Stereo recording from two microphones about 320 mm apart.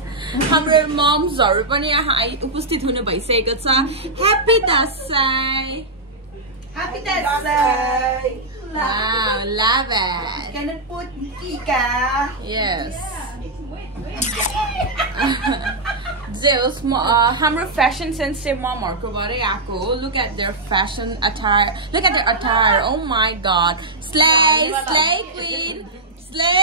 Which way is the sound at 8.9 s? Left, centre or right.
Centre.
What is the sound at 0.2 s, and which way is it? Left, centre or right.
A woman's voice, centre.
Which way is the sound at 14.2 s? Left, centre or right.
Left.